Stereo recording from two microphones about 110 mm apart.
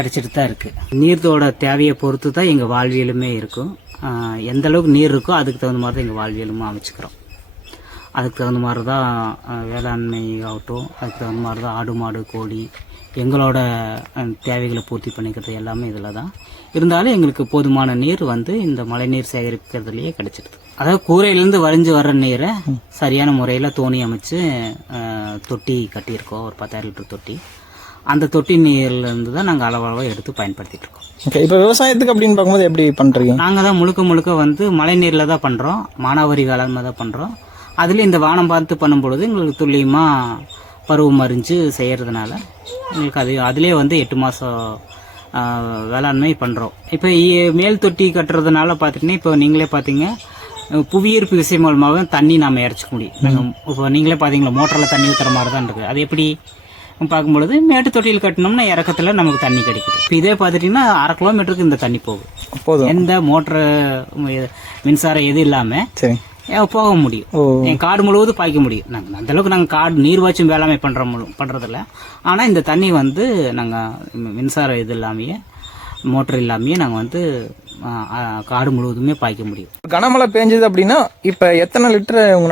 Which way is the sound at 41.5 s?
40° left (ahead or behind).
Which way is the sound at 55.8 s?
50° left (ahead or behind).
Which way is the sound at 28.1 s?
30° left (ahead or behind).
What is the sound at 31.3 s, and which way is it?
Speech, 45° left (ahead or behind).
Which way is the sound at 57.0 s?
40° left (ahead or behind).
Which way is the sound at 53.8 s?
45° left (ahead or behind).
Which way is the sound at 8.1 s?
30° left (ahead or behind).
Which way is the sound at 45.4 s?
35° left (ahead or behind).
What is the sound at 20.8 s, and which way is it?
Speech, 30° left (ahead or behind).